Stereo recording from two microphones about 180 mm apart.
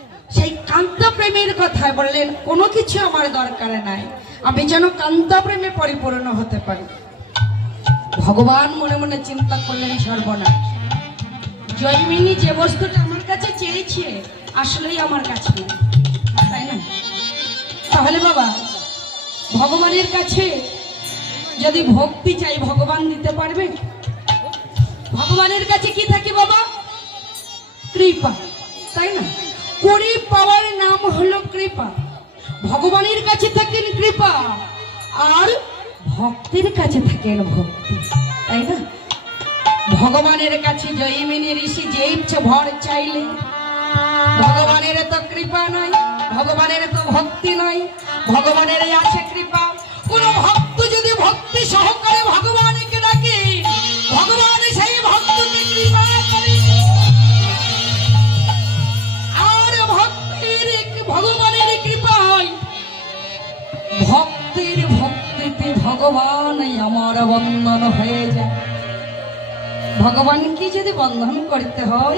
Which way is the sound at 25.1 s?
30° right (ahead or behind).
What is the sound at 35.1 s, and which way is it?
Speech, 30° right (ahead or behind).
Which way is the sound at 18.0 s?
30° right (ahead or behind).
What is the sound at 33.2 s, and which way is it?
Speech, 30° right (ahead or behind).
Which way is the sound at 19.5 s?
30° right (ahead or behind).